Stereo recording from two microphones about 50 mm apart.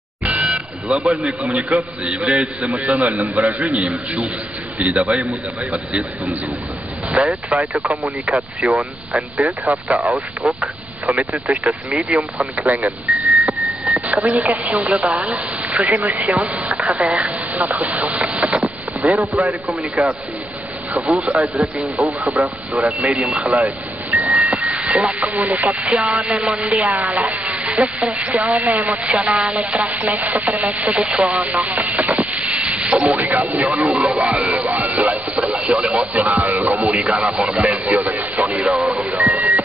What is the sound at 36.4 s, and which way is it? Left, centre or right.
Speech, right.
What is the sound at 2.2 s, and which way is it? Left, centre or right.
A man's voice, centre.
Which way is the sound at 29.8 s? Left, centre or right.
Right.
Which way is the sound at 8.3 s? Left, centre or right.
Right.